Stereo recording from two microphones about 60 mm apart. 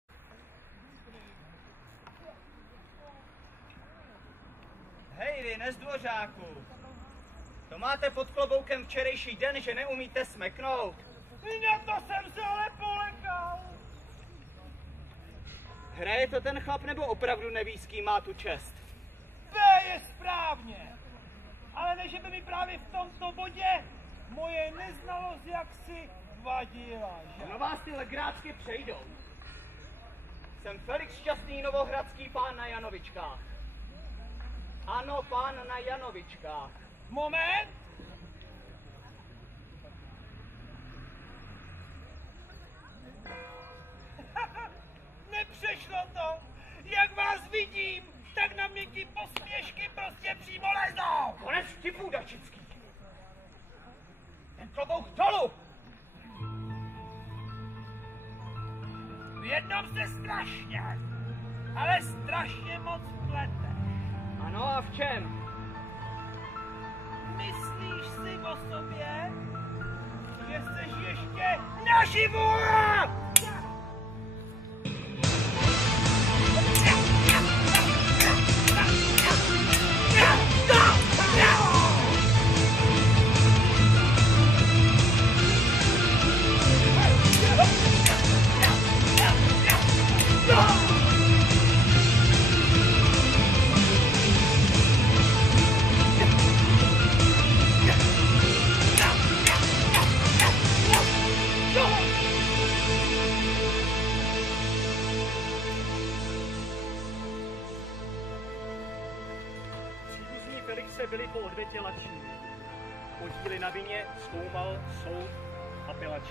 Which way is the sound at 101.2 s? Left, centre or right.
Centre.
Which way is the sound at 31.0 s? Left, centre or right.
Right.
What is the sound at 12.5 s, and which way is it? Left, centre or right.
Female singing, right.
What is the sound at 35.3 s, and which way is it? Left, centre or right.
A man's voice, left.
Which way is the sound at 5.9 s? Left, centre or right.
Centre.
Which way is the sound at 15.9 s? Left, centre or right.
Centre.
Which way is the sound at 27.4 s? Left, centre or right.
Left.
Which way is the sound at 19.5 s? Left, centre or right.
Right.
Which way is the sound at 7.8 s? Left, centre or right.
Left.